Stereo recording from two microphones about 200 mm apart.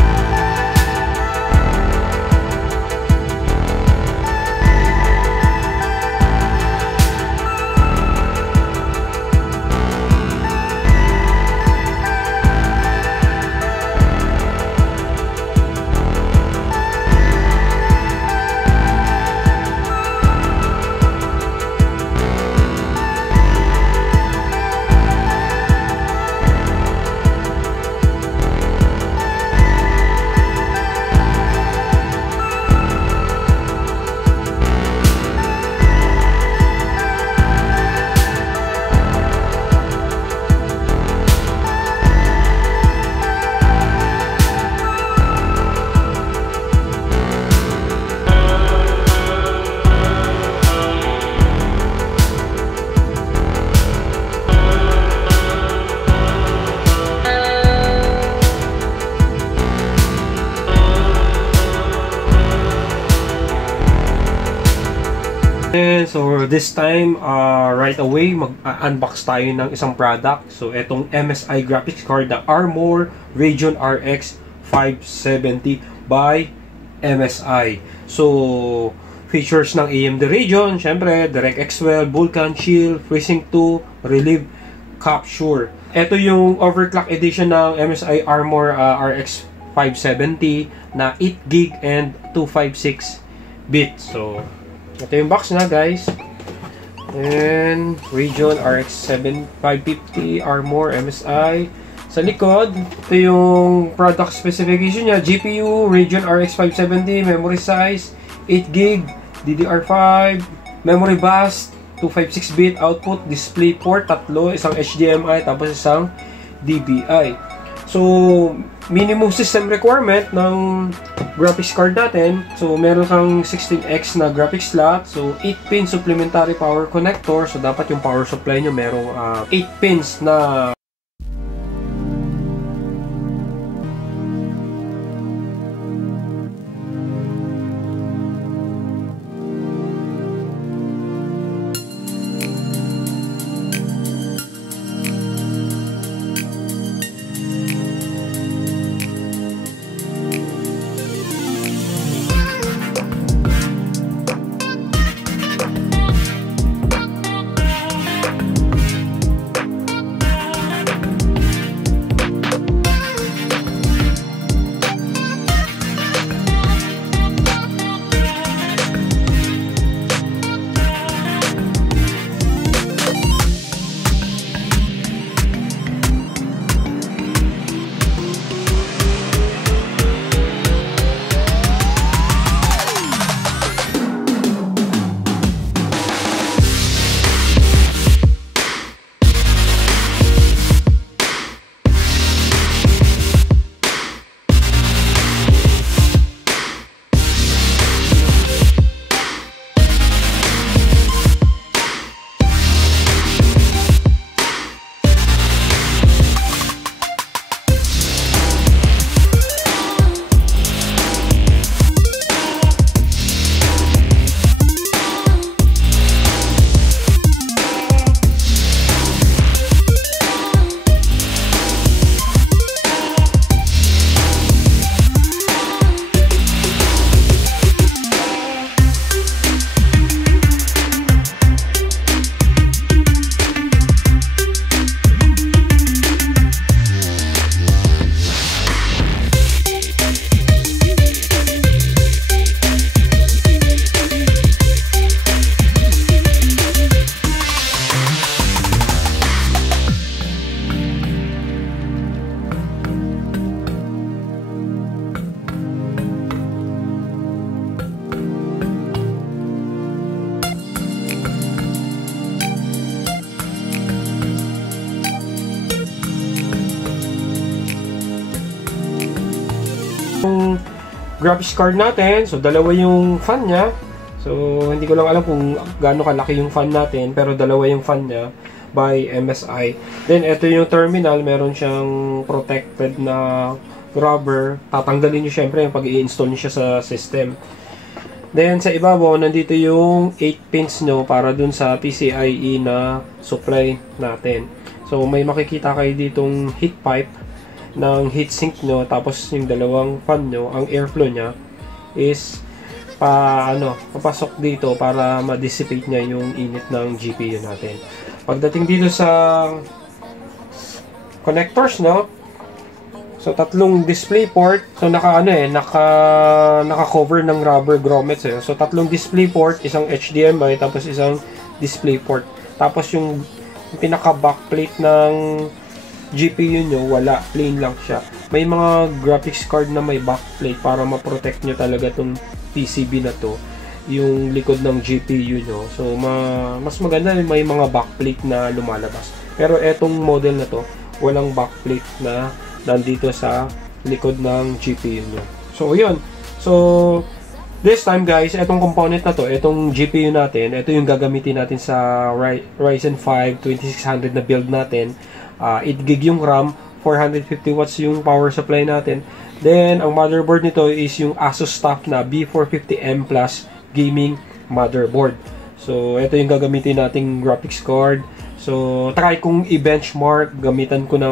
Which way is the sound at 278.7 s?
5° left (ahead or behind).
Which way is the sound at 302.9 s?
15° left (ahead or behind).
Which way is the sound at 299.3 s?
15° left (ahead or behind).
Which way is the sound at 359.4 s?
Centre (ahead or behind).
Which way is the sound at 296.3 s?
Centre (ahead or behind).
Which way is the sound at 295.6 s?
10° left (ahead or behind).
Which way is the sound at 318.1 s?
10° left (ahead or behind).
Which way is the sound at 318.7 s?
Centre (ahead or behind).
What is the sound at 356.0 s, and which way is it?
Speech, 5° left (ahead or behind).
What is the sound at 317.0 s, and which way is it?
Speech, 10° left (ahead or behind).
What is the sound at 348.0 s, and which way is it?
Speech, centre (ahead or behind).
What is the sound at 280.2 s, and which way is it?
Speech, centre (ahead or behind).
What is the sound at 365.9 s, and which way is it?
Speech, 5° left (ahead or behind).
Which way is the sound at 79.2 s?
15° left (ahead or behind).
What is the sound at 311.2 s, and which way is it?
Speech, 15° left (ahead or behind).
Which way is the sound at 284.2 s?
Centre (ahead or behind).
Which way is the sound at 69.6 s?
10° left (ahead or behind).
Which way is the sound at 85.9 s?
5° left (ahead or behind).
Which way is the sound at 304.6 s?
Centre (ahead or behind).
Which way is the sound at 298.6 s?
Centre (ahead or behind).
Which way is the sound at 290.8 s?
15° left (ahead or behind).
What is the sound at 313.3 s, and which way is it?
Speech, 15° left (ahead or behind).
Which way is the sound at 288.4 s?
15° left (ahead or behind).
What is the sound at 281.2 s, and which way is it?
Speech, 10° left (ahead or behind).